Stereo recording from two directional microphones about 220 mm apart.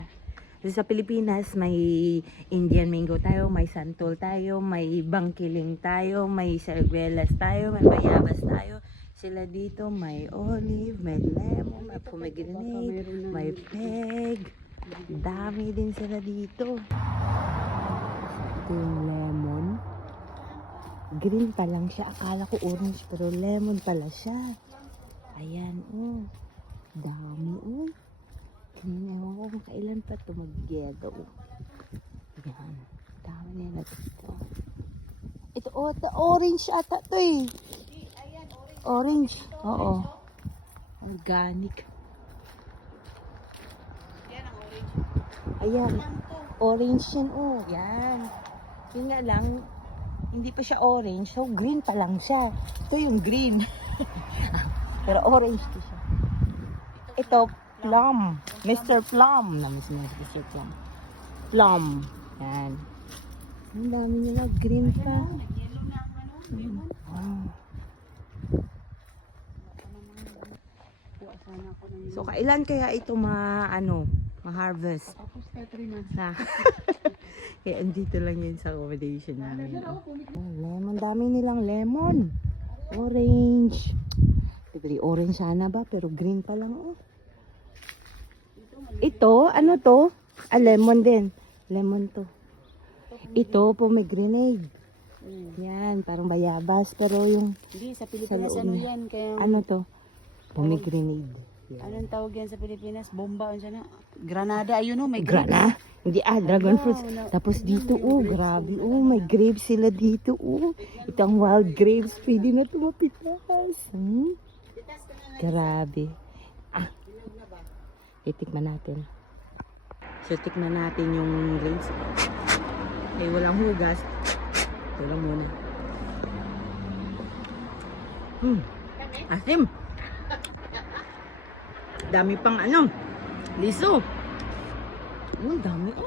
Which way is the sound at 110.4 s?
40° right (ahead or behind).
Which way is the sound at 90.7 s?
20° right (ahead or behind).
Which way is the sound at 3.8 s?
60° left (ahead or behind).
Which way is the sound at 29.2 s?
35° right (ahead or behind).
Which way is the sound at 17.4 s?
5° left (ahead or behind).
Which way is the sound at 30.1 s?
40° right (ahead or behind).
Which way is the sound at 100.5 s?
20° right (ahead or behind).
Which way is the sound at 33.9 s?
5° left (ahead or behind).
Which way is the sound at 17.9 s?
5° left (ahead or behind).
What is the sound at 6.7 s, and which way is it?
A woman's voice, 10° right (ahead or behind).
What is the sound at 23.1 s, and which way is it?
A child's voice, 20° right (ahead or behind).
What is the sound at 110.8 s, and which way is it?
Speech, 25° right (ahead or behind).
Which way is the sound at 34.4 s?
5° left (ahead or behind).